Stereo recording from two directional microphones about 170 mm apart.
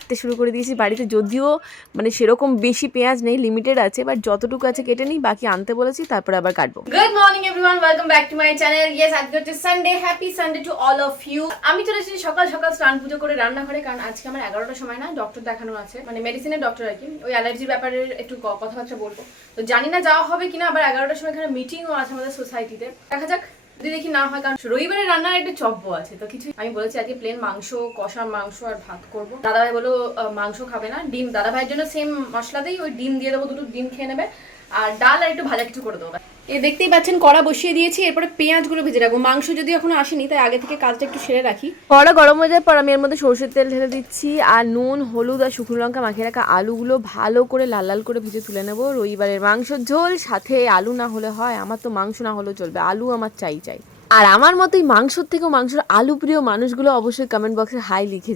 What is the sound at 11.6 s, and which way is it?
A woman's voice, 5° right (ahead or behind).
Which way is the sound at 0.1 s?
15° left (ahead or behind).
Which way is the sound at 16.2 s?
5° right (ahead or behind).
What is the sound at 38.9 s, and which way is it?
A woman's voice, 50° right (ahead or behind).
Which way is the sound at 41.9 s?
15° left (ahead or behind).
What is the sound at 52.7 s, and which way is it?
Speech, 20° left (ahead or behind).